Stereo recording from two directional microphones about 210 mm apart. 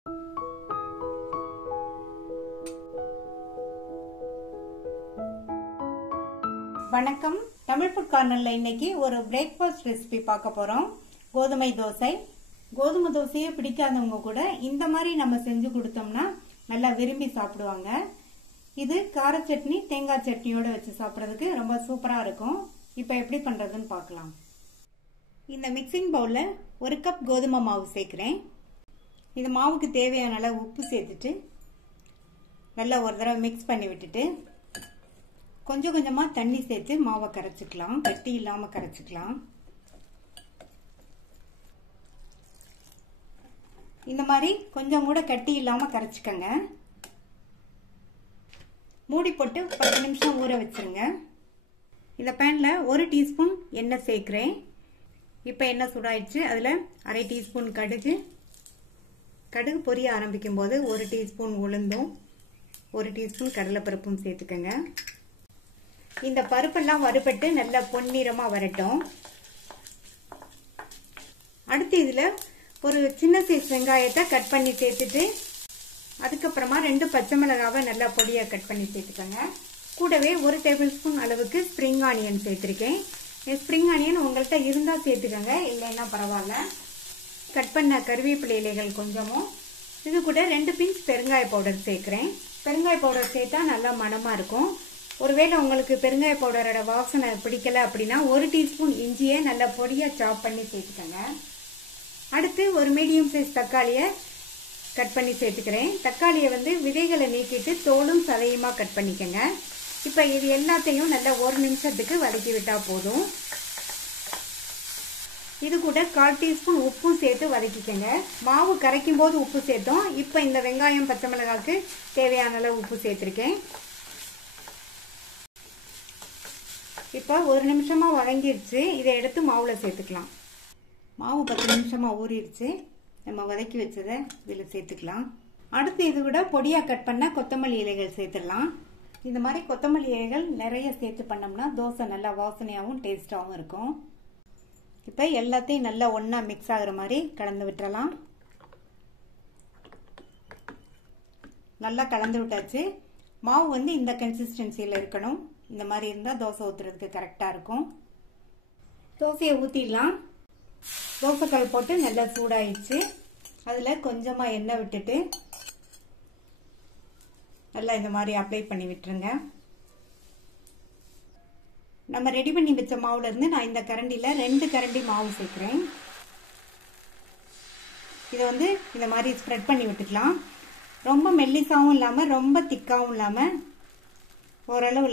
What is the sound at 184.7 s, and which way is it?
A woman's voice, 40° left (ahead or behind).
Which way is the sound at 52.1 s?
50° left (ahead or behind).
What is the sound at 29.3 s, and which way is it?
Speech, 40° left (ahead or behind).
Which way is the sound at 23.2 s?
30° left (ahead or behind).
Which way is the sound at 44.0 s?
45° left (ahead or behind).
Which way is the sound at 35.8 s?
45° left (ahead or behind).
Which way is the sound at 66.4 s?
45° left (ahead or behind).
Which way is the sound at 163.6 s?
40° left (ahead or behind).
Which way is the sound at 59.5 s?
50° left (ahead or behind).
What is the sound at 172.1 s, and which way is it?
A woman's voice, 40° left (ahead or behind).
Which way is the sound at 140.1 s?
40° left (ahead or behind).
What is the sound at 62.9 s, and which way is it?
A woman's voice, 50° left (ahead or behind).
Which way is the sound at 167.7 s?
40° left (ahead or behind).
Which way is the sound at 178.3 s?
40° left (ahead or behind).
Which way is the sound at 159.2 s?
45° left (ahead or behind).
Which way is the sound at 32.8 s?
40° left (ahead or behind).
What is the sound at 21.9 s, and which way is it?
A woman's voice, 25° left (ahead or behind).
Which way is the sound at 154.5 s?
40° left (ahead or behind).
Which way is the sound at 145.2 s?
35° left (ahead or behind).